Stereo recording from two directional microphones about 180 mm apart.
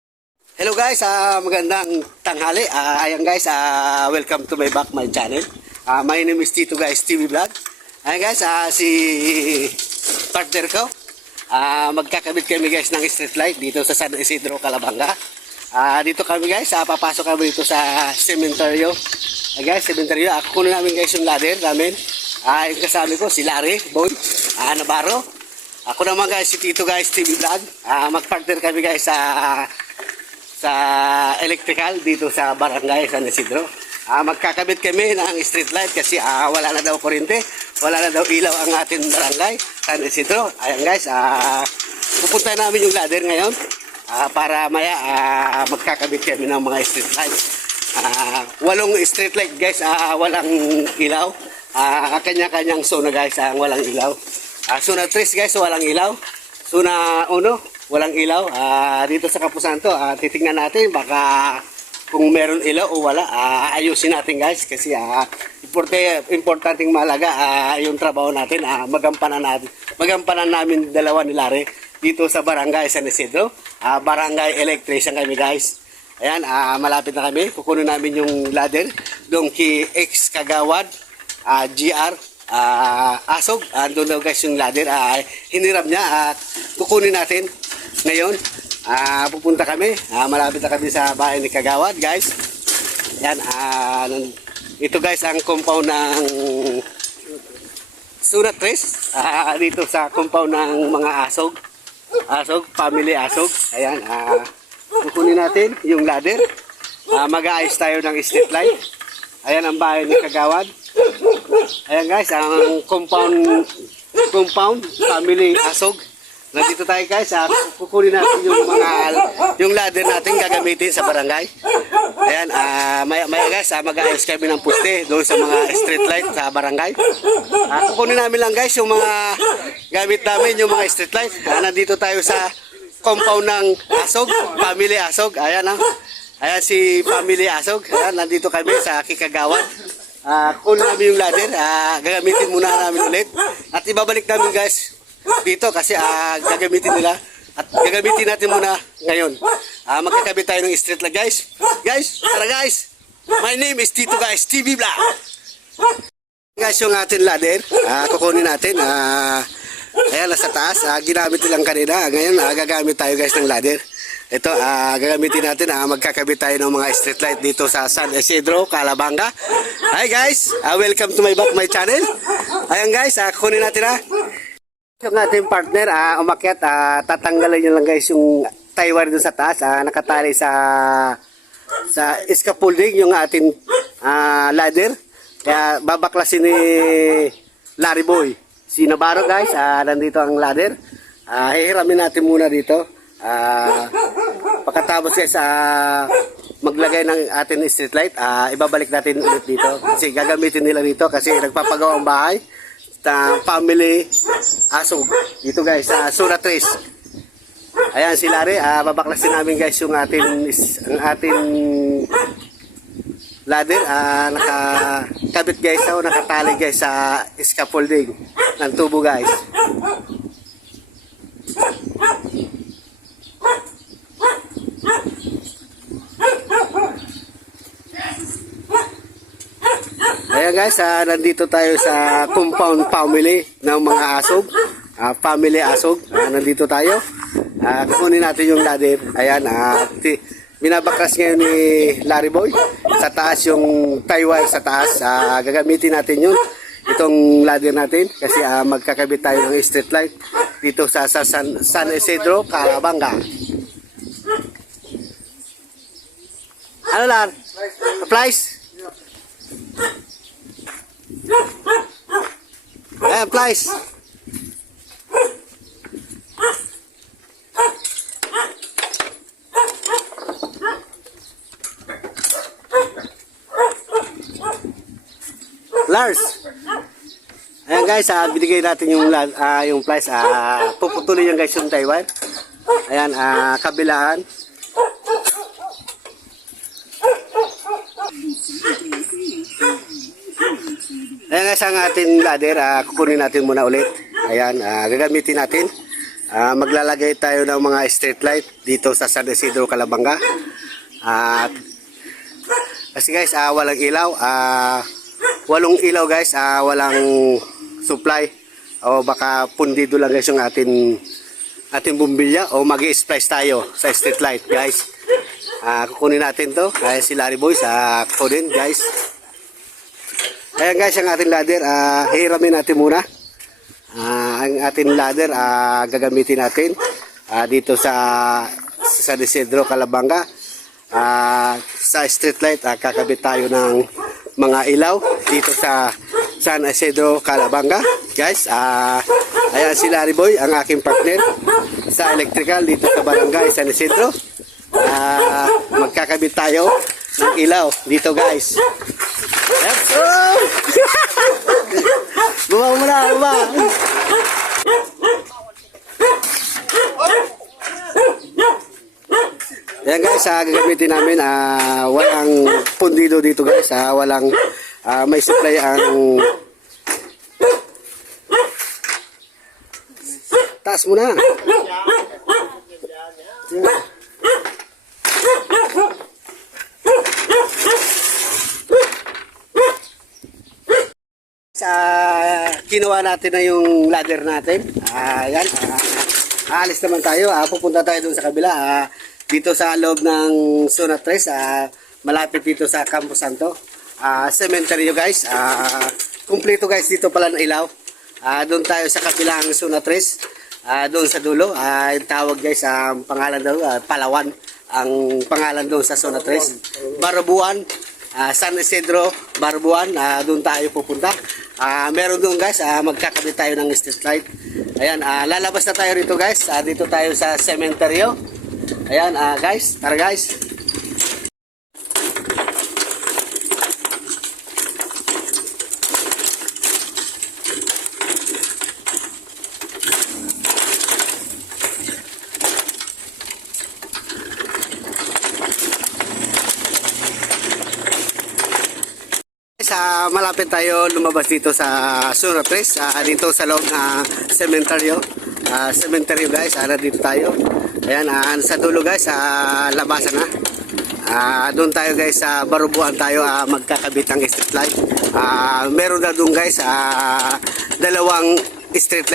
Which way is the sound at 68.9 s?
5° right (ahead or behind).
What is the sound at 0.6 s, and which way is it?
A man's voice, 5° right (ahead or behind).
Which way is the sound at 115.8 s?
Centre (ahead or behind).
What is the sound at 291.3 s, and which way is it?
Speech, centre (ahead or behind).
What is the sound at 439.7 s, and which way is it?
Speech, 5° left (ahead or behind).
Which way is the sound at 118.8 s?
Centre (ahead or behind).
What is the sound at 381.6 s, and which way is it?
Speech, centre (ahead or behind).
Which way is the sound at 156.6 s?
5° left (ahead or behind).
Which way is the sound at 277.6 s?
Centre (ahead or behind).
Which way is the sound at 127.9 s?
5° left (ahead or behind).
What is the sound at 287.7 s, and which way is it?
Dog, 15° left (ahead or behind).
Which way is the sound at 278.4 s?
10° left (ahead or behind).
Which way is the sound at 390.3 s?
Centre (ahead or behind).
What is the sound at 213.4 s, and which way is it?
Speech, centre (ahead or behind).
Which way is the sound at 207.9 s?
5° left (ahead or behind).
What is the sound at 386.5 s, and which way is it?
Speech, 5° left (ahead or behind).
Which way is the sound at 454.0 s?
5° left (ahead or behind).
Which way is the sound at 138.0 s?
5° right (ahead or behind).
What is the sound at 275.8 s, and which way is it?
Speech, 5° left (ahead or behind).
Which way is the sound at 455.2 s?
10° left (ahead or behind).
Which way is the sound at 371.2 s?
60° right (ahead or behind).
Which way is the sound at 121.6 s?
15° left (ahead or behind).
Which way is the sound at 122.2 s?
Centre (ahead or behind).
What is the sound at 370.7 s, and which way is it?
Speech, centre (ahead or behind).